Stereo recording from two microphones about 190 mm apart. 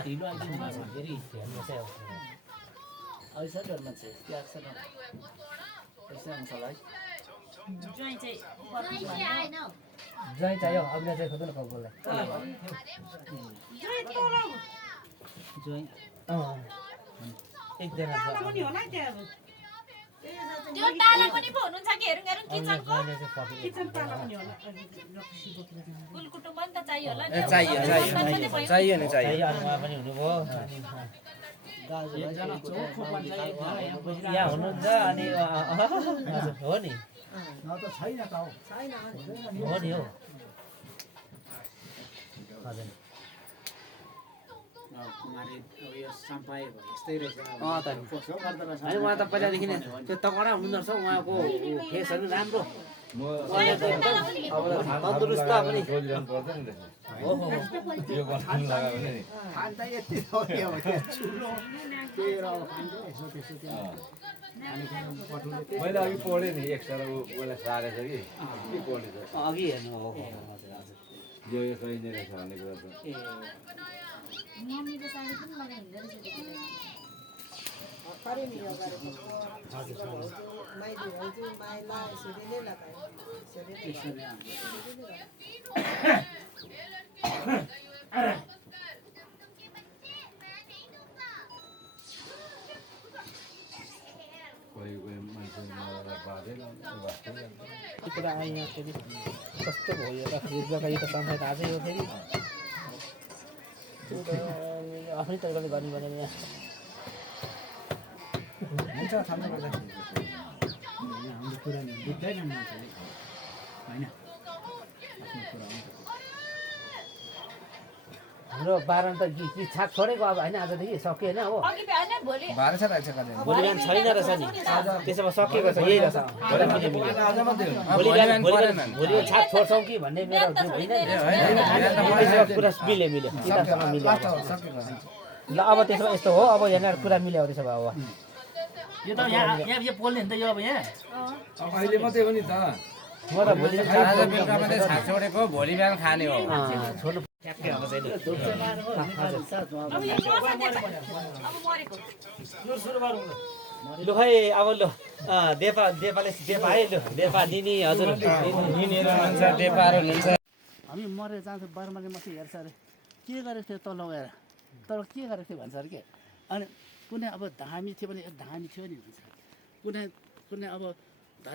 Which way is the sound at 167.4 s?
20° left (ahead or behind).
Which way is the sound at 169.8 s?
85° left.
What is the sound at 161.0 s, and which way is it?
Speech, 10° left (ahead or behind).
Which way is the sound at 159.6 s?
35° left (ahead or behind).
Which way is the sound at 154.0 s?
35° right (ahead or behind).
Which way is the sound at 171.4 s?
70° left (ahead or behind).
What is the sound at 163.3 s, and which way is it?
Speech, 20° left (ahead or behind).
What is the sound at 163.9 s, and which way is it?
Speech, centre (ahead or behind).